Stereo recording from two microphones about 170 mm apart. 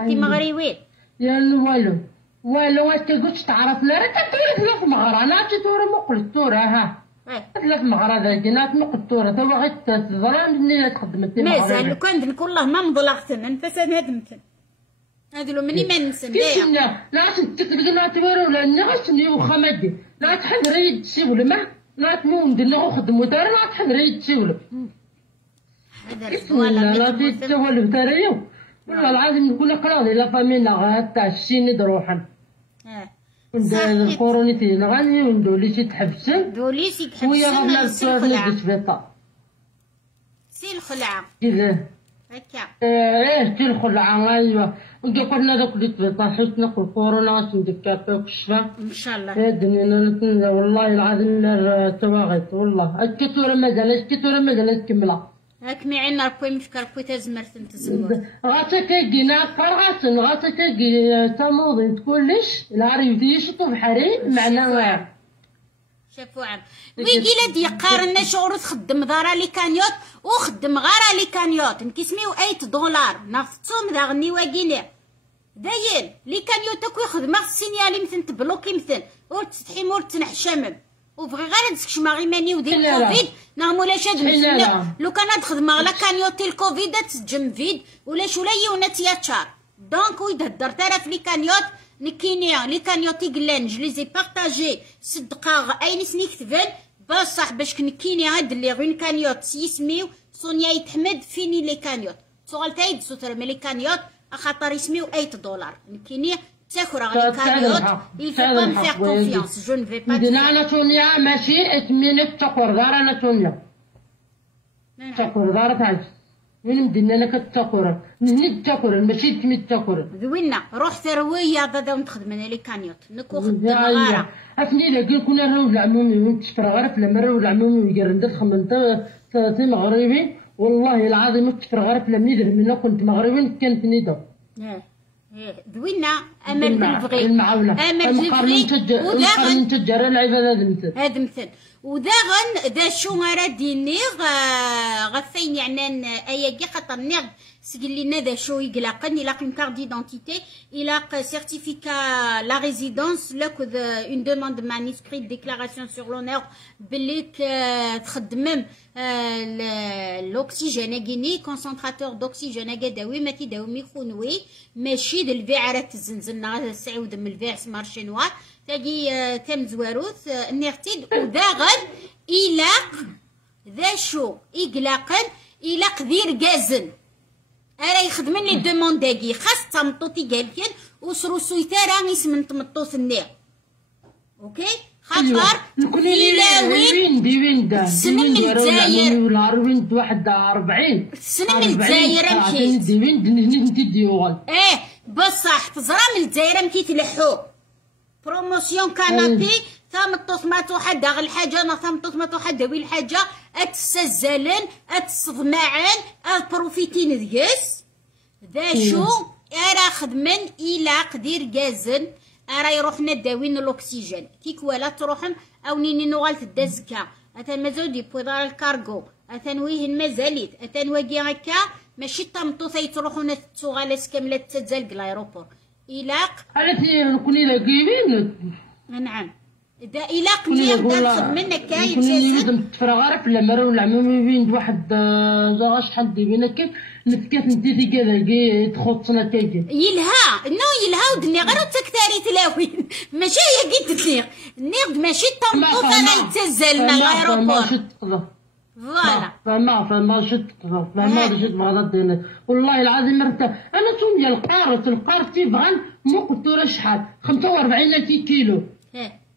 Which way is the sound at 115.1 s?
60° left (ahead or behind).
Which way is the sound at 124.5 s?
65° left (ahead or behind).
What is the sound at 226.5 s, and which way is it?
A woman's voice, 65° left (ahead or behind).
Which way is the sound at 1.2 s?
60° left (ahead or behind).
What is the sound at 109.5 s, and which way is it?
A woman's voice, centre (ahead or behind).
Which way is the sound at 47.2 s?
60° left (ahead or behind).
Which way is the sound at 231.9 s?
65° left (ahead or behind).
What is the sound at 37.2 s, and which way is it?
Speech, 55° left (ahead or behind).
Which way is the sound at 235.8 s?
65° left (ahead or behind).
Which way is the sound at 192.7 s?
60° left (ahead or behind).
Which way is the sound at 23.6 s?
65° left (ahead or behind).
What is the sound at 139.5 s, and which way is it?
A man's voice, 60° left (ahead or behind).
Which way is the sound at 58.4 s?
65° left (ahead or behind).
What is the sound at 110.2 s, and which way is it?
A man's voice, 60° left (ahead or behind).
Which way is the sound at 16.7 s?
65° left (ahead or behind).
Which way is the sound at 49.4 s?
60° left (ahead or behind).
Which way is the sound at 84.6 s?
Centre (ahead or behind).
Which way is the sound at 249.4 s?
65° left (ahead or behind).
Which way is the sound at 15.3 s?
Centre (ahead or behind).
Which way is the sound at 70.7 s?
5° left (ahead or behind).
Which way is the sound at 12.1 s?
10° left (ahead or behind).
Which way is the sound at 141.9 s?
Centre (ahead or behind).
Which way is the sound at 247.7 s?
65° left (ahead or behind).